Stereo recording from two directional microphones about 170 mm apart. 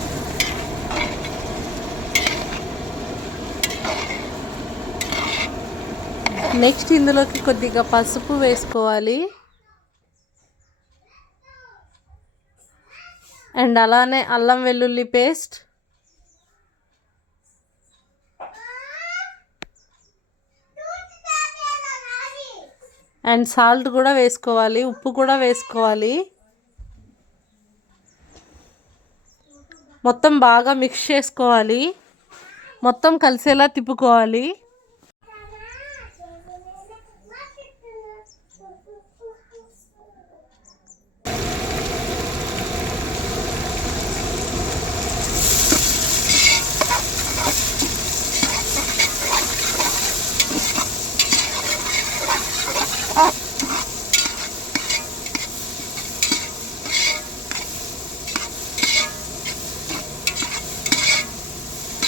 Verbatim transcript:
Next ఇందులోకి కొద్దిగా పసుపు వేసుకోవాలి. అండ్ అలానే అల్లం వెల్లుల్లి పేస్ట్, అండ్ సాల్ట్ కూడా వేసుకోవాలి, ఉప్పు కూడా వేసుకోవాలి. మొత్తం బాగా మిక్స్ చేసుకోవాలి, మొత్తం కలిసేలా తిప్పుకోవాలి.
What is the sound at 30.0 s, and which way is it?
A woman's voice, 15° left (ahead or behind).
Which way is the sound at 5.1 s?
40° right (ahead or behind).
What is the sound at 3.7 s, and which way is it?
Stir, centre (ahead or behind).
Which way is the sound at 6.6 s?
20° left (ahead or behind).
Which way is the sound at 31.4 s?
15° left (ahead or behind).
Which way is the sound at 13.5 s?
20° left (ahead or behind).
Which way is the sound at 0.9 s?
Centre (ahead or behind).